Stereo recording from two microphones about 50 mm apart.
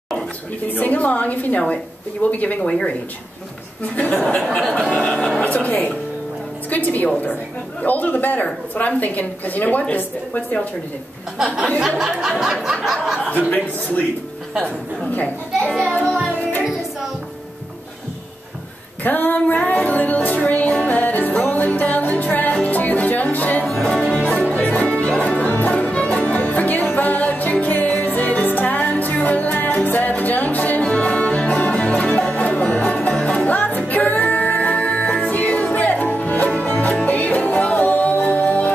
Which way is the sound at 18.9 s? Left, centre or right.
Left.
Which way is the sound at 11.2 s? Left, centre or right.
Centre.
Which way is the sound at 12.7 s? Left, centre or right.
Centre.